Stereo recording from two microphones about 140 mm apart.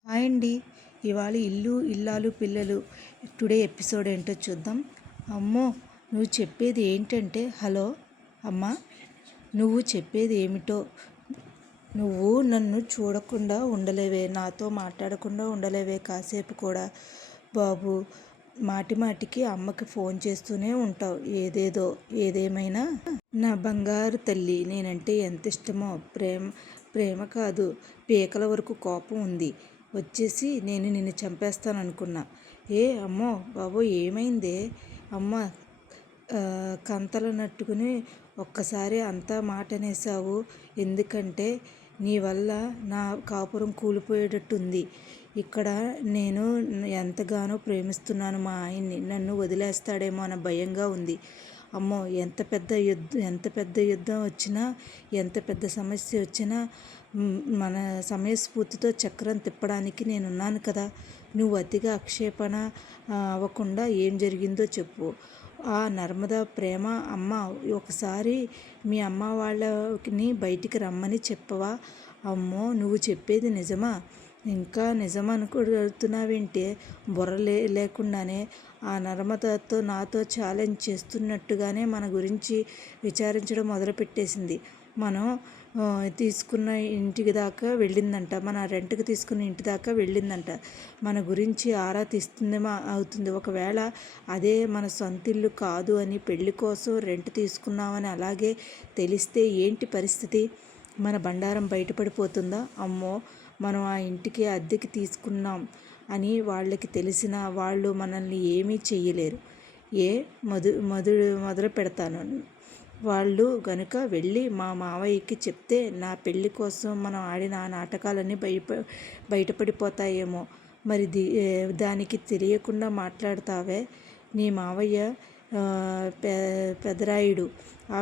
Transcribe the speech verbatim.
Hi అండి. ఇవాళ ఇల్లు ఇల్లాలు పిల్లలు టుడే ఎపిసోడ్ ఏంటో చూద్దాం. అమ్మో, నువ్వు చెప్పేది ఏంటంటే, హలో అమ్మా, నువ్వు చెప్పేది ఏమిటో, నువ్వు నన్ను చూడకుండా ఉండలేవే, నాతో మాట్లాడకుండా ఉండలేవే కాసేపు కూడా. బాబు, మాటి మాటికి అమ్మకి ఫోన్ చేస్తూనే ఉంటావు ఏదేదో. ఏదేమైనా నా బంగారు తల్లి, నేనంటే ఎంత ఇష్టమో. ప్రేమ ప్రేమ కాదు, పీకల వరకు కోపం ఉంది. వచ్చేసి నేను నిన్ను చంపేస్తాననుకున్నా. ఏ అమ్మో బాబో, ఏమైందే అమ్మ? కంతలనట్టుకుని ఒక్కసారి అంతా మాట అనేసావు. ఎందుకంటే నీ వల్ల నా కాపురం కూలిపోయేటట్టుంది. ఇక్కడ నేను ఎంతగానో ప్రేమిస్తున్నాను మా ఆయన్ని, నన్ను వదిలేస్తాడేమో అన్న భయంగా ఉంది. అమ్మో, ఎంత పెద్ద యుద్ధం ఎంత పెద్ద యుద్ధం వచ్చినా, ఎంత పెద్ద సమస్య వచ్చినా మన సమయస్ఫూర్తితో చక్రం తిప్పడానికి నేనున్నాను కదా. నువ్వు అతిగా ఆక్షేపణ అవ్వకుండా ఏం జరిగిందో చెప్పు. ఆ నర్మద ప్రేమ అమ్మ, ఒకసారి మీ అమ్మ వాళ్ళని బయటికి రమ్మని చెప్పవా? అమ్మో, నువ్వు చెప్పేది నిజమా? ఇంకా నిజం అనుకుంటున్నావేంటే? బుర్ర లే లేకుండానే ఆ నర్మదతో నాతో ఛాలెంజ్ చేస్తున్నట్టుగానే మన గురించి విచారించడం మొదలుపెట్టేసింది. మనం తీసుకున్న ఇంటికి దాకా వెళ్ళిందంట, మన రెంట్కి తీసుకున్న ఇంటి దాకా వెళ్ళిందంట. మన గురించి ఆరా తీస్తుందేమో అవుతుంది. ఒకవేళ అదే మన సొంత ఇల్లు కాదు అని, పెళ్లి కోసం రెంట్ తీసుకున్నామని అలాగే తెలిస్తే ఏంటి పరిస్థితి? మన బండారం బయటపడిపోతుందా? అమ్మో, మనం ఆ ఇంటికి అద్దెకి తీసుకున్నాం అని వాళ్ళకి తెలిసినా వాళ్ళు మనల్ని ఏమీ చెయ్యలేరు. ఏ మొద మొదలు మొదలు పెడతాను. వాళ్ళు గనుక వెళ్ళి మా మావయ్యకి చెప్తే నా పెళ్ళి కోసం మనం ఆడిన ఆ నాటకాలన్నీ బయట బయటపడిపోతాయేమో. మరి ది దానికి తెలియకుండా మాట్లాడతావే? నీ మావయ్య పె పెదరాయుడు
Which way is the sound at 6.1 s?
20° left (ahead or behind).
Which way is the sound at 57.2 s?
15° left (ahead or behind).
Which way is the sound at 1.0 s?
20° left (ahead or behind).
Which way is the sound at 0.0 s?
25° left (ahead or behind).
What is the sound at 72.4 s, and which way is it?
A woman's voice, 15° left (ahead or behind).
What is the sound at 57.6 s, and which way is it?
Speech, 25° left (ahead or behind).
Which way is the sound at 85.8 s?
20° left (ahead or behind).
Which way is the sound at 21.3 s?
20° left (ahead or behind).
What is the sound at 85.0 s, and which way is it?
Speech, 15° left (ahead or behind).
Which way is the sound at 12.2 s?
30° left (ahead or behind).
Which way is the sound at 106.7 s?
25° left (ahead or behind).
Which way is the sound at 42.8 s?
20° left (ahead or behind).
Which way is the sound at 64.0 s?
25° left (ahead or behind).